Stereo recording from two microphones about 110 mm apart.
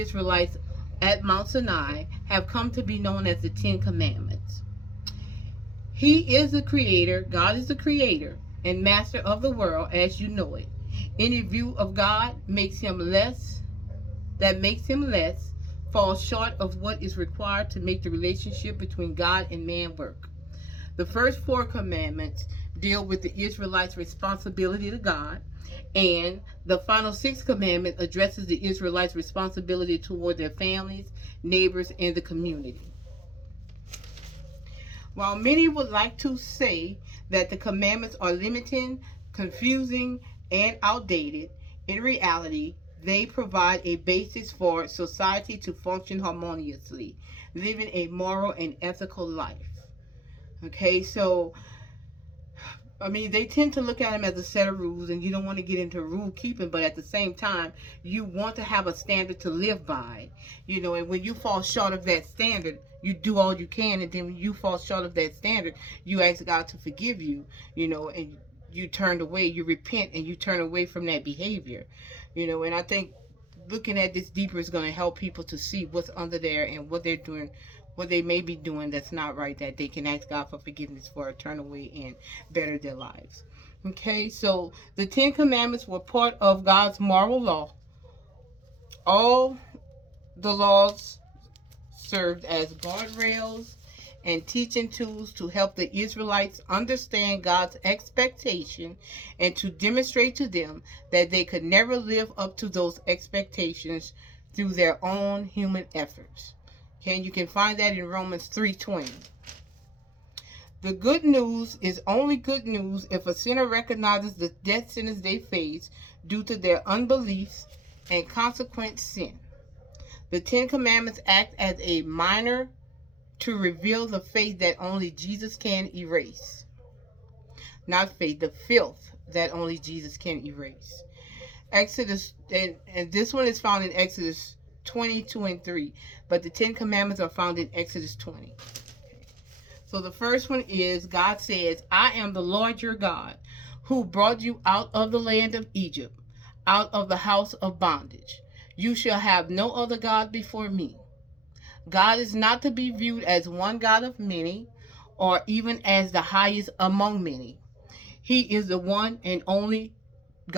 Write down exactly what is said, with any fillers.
Israelites at Mount Sinai have come to be known as the Ten Commandments. He is the creator, God is the creator and master of the world as you know it. Any view of God makes him less, that makes him less, falls short of what is required to make the relationship between God and man work. The first four commandments deal with the Israelites' responsibility to God, and the final sixth commandment addresses the Israelites' responsibility toward their families, neighbors, and the community. While many would like to say that the commandments are limiting, confusing, and outdated, in reality, they provide a basis for society to function harmoniously, living a moral and ethical life. Okay, so, I mean, they tend to look at them as a set of rules, and you don't want to get into rule keeping, but at the same time, you want to have a standard to live by, you know, and when you fall short of that standard, you do all you can, and then when you fall short of that standard, you ask God to forgive you, you know, and you turn away, you repent, and you turn away from that behavior, you know, and I think looking at this deeper is going to help people to see what's under there and what they're doing, what they may be doing that's not right, that they can ask God for forgiveness for, turn away and better their lives. Okay, so the Ten Commandments were part of God's moral law. All the laws served as guardrails and teaching tools to help the Israelites understand God's expectation and to demonstrate to them that they could never live up to those expectations through their own human efforts. Okay, and you can find that in Romans three twenty. The good news is only good news if a sinner recognizes the death sentence they face due to their unbelief and consequent sin. The Ten Commandments act as a minor to reveal the faith that only Jesus can erase. Not faith, the filth that only Jesus can erase. Exodus, and, and this one is found in Exodus twenty-two and three, but the Ten Commandments are found in Exodus twenty. Okay. So the first one is, God says, I am the Lord your God, who brought you out of the land of Egypt, out of the house of bondage. You shall have no other God before me. God is not to be viewed as one God of many, or even as the highest among many. He is the one and only God.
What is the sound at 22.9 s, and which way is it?
Speech, 20° right (ahead or behind).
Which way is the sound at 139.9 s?
20° right (ahead or behind).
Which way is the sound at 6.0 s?
25° right (ahead or behind).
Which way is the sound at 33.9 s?
75° right (ahead or behind).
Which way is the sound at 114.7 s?
25° right (ahead or behind).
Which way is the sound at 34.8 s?
20° right (ahead or behind).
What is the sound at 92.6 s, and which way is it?
Speech, 60° right (ahead or behind).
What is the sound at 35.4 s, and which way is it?
Speech, 25° right (ahead or behind).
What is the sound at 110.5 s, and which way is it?
Speech, 25° right (ahead or behind).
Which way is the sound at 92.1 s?
20° right (ahead or behind).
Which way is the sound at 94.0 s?
20° right (ahead or behind).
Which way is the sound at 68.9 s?
15° right (ahead or behind).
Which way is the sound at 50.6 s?
25° right (ahead or behind).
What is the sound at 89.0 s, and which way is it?
Speech, 20° right (ahead or behind).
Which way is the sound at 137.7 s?
20° right (ahead or behind).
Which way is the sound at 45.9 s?
20° right (ahead or behind).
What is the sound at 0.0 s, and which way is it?
A woman's voice, 20° right (ahead or behind).